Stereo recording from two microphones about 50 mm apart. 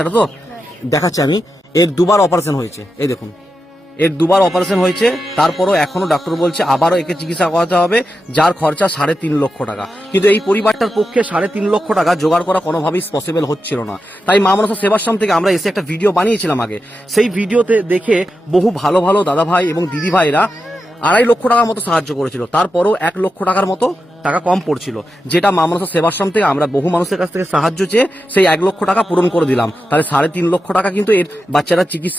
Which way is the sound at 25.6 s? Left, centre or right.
Left.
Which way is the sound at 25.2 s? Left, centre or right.
Left.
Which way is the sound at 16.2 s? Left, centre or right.
Left.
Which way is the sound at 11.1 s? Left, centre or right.
Right.